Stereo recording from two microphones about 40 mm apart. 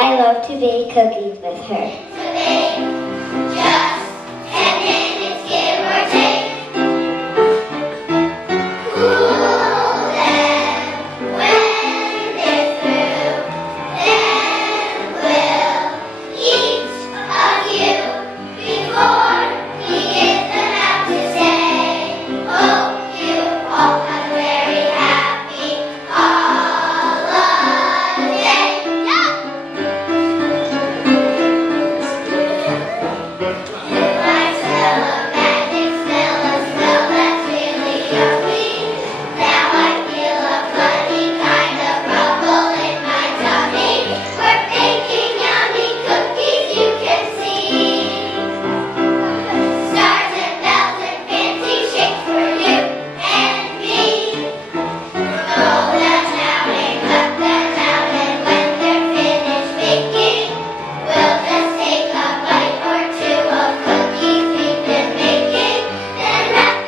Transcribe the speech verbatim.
I love to bake cookies with her. To bake, just ten minutes, give or take. Cool them when they're through. Then we'll eat a few before we get them out to say, hope you all have a very happy holiday. Yeah.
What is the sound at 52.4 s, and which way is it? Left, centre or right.
Music, right.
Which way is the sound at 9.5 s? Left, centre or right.
Centre.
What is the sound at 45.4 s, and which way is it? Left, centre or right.
Music, centre.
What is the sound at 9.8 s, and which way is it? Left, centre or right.
Music, right.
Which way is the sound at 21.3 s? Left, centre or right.
Centre.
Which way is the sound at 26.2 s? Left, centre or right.
Right.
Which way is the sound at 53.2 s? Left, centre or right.
Centre.